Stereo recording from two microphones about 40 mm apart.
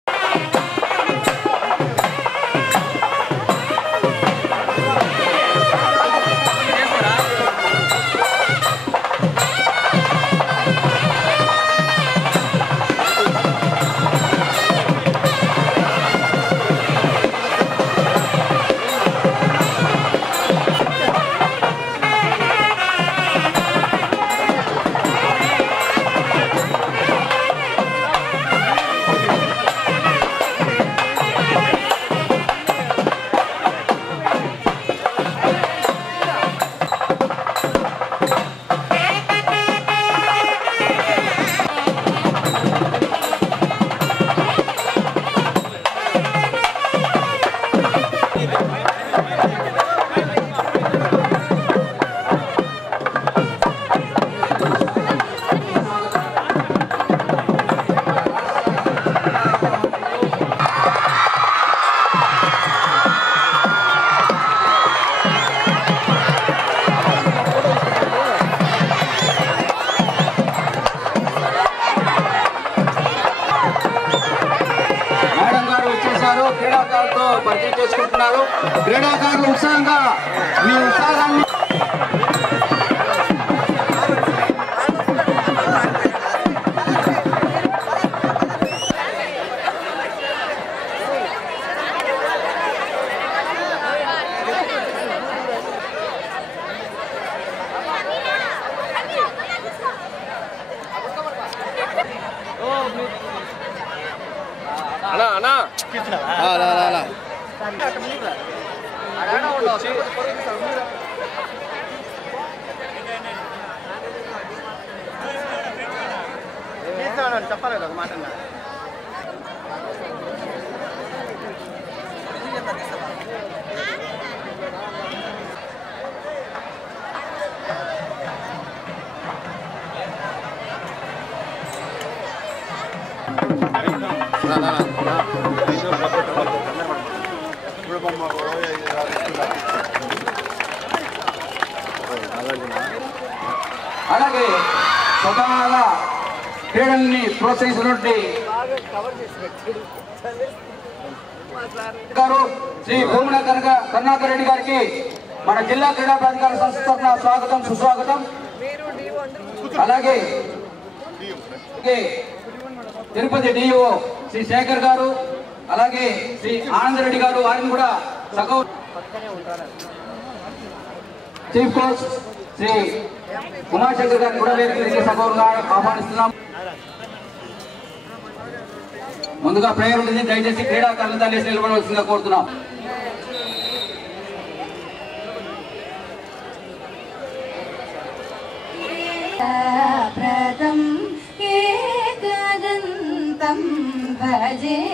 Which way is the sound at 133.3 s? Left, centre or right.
Centre.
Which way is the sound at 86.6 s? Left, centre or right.
Centre.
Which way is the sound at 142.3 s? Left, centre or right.
Centre.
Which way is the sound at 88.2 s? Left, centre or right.
Centre.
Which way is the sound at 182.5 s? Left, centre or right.
Centre.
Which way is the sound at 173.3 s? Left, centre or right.
Centre.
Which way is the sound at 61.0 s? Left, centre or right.
Right.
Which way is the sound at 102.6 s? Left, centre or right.
Centre.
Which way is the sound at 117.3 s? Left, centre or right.
Centre.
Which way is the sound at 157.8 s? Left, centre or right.
Centre.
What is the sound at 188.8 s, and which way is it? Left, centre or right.
Music, centre.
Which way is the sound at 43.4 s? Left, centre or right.
Centre.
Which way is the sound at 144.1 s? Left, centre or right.
Centre.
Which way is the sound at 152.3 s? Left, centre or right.
Centre.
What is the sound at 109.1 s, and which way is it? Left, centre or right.
Speech, centre.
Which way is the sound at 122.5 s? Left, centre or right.
Centre.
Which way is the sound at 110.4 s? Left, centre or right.
Centre.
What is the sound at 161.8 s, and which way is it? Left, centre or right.
A man's voice, centre.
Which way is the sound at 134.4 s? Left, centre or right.
Centre.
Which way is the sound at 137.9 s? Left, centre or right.
Centre.